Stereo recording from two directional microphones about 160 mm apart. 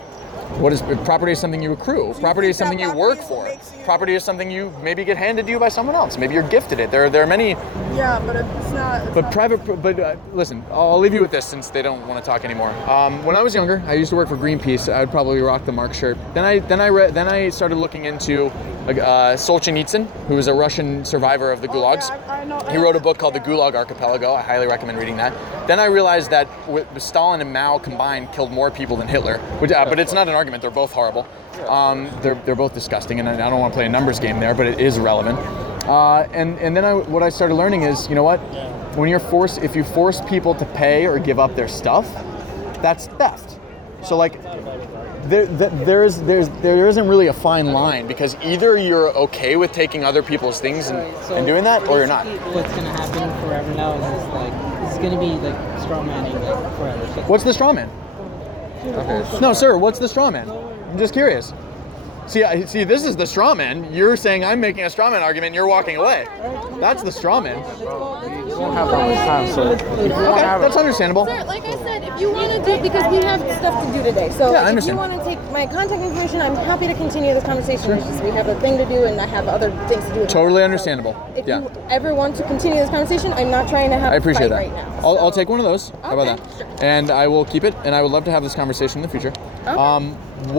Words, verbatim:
What is property is something you accrue. Property is something you work for. You... Property is something you maybe get handed to you by someone else. Maybe you're gifted it. There, there are many. Yeah, but it's not. It's but not private. But uh, listen, I'll leave you with this since they don't want to talk anymore. Um, when I was younger, I used to work for Greenpeace. I would probably rock the Mark shirt. Then I, then I read, then I started looking into uh, Solzhenitsyn, who was a Russian survivor of the Gulags. Oh, yeah, I, I know, he wrote a book called The Gulag Archipelago. I highly recommend reading that. Then I realized that Stalin and Mao combined killed more people than Hitler. Which, uh, but it's not an argument. They're both horrible. Um, they're they're both disgusting, and I don't want to play a numbers game there, but it is relevant. Uh, and and then I, what I started learning is, you know what? When you're forced, if you force people to pay or give up their stuff, that's theft. So like, there there's there's there isn't really a fine line, because either you're okay with taking other people's things and, right, so and doing that, or you're not. What's going to happen forever now is like it's going to be like straw manning like forever. So what's the straw man? Okay. No, sir. What's the straw man? I'm just curious. See, I see. This is the straw man. You're saying I'm making a straw man argument, and you're walking away. That's the straw man. Well, we don't have that much time, so okay, that's understandable. Sir, like I said, if you want to do, because we have stuff to do today, so yeah, if you want to take my contact information, I'm happy to continue this conversation. Sure. It's just we have a thing to do, and I have other things to do. Totally understandable. So if yeah. you ever want to continue this conversation, I'm not trying to have I appreciate a fight that. right now. I'll, so. I'll take one of those. Okay. How about that? Sure. And I will keep it, and I would love to have this conversation in the future. Okay. Um, what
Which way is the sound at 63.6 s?
75° left (ahead or behind).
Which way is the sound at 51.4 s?
55° left (ahead or behind).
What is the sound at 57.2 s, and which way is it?
Speech, 65° left (ahead or behind).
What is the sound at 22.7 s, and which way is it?
Speech, 80° left.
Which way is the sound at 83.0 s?
30° left (ahead or behind).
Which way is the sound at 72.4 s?
30° left (ahead or behind).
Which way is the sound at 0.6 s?
85° left.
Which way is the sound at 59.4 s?
85° left.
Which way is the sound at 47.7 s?
70° left (ahead or behind).